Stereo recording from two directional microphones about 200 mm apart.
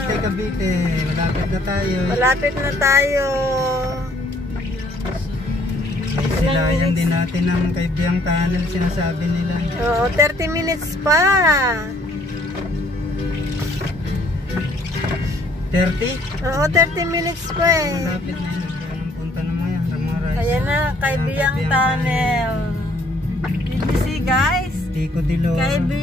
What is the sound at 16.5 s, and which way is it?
Speech, 15° right (ahead or behind).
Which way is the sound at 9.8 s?
15° right (ahead or behind).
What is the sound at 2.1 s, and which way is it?
Speech, 10° right (ahead or behind).